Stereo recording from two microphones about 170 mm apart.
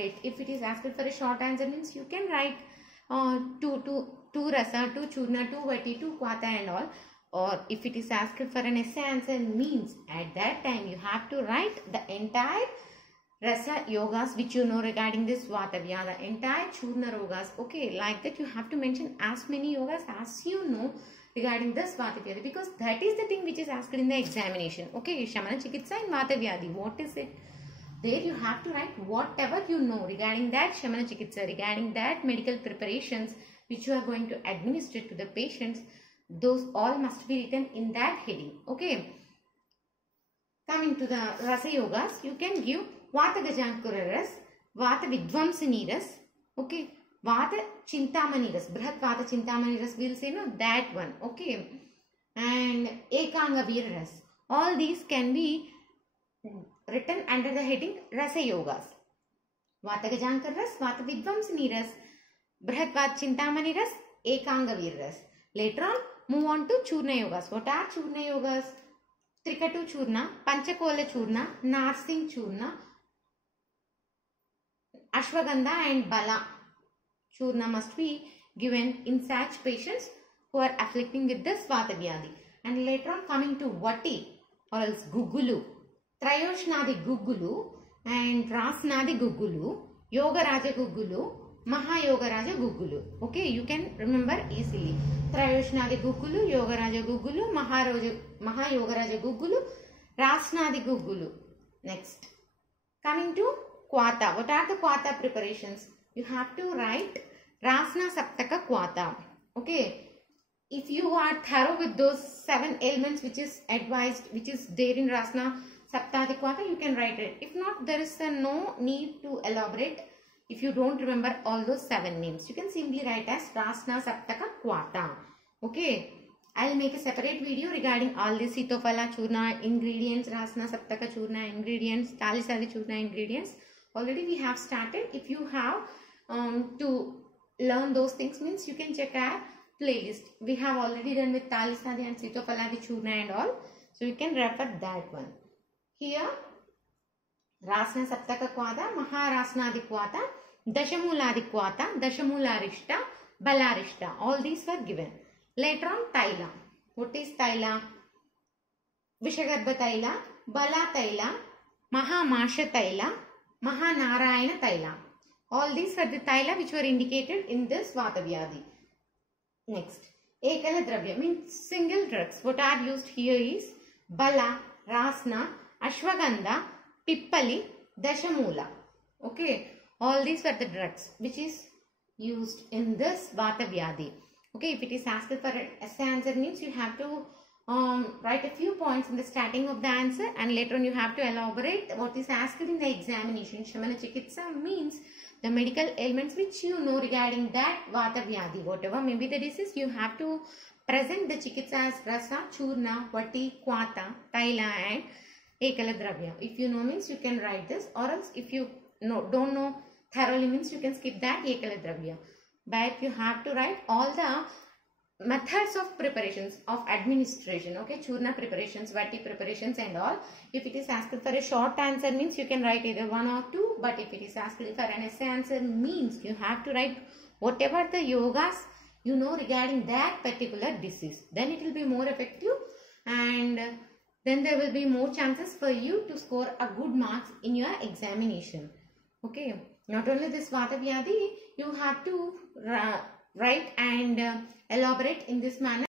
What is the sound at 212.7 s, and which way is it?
A woman's voice, 10° right (ahead or behind).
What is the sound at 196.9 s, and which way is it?
A woman's voice, 20° right (ahead or behind).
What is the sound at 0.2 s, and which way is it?
A woman's voice, 20° right (ahead or behind).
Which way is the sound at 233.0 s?
15° right (ahead or behind).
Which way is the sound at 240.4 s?
30° right (ahead or behind).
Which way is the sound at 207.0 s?
20° right (ahead or behind).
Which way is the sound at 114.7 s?
Centre (ahead or behind).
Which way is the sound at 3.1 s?
Centre (ahead or behind).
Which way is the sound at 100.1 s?
5° right (ahead or behind).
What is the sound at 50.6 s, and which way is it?
A woman's voice, 5° right (ahead or behind).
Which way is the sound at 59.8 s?
15° right (ahead or behind).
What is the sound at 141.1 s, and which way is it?
A woman's voice, 20° right (ahead or behind).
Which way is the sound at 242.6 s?
10° right (ahead or behind).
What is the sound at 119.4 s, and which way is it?
A woman's voice, 15° right (ahead or behind).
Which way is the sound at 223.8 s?
20° right (ahead or behind).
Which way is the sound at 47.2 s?
10° right (ahead or behind).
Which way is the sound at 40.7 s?
20° right (ahead or behind).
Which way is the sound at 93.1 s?
Centre (ahead or behind).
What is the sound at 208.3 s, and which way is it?
A woman's voice, 10° right (ahead or behind).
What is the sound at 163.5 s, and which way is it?
A woman's voice, 15° right (ahead or behind).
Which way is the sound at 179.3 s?
10° right (ahead or behind).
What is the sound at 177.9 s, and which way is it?
A woman's voice, 15° right (ahead or behind).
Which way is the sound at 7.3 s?
Centre (ahead or behind).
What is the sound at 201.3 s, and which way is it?
A woman's voice, 20° right (ahead or behind).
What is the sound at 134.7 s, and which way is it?
A woman's voice, 15° right (ahead or behind).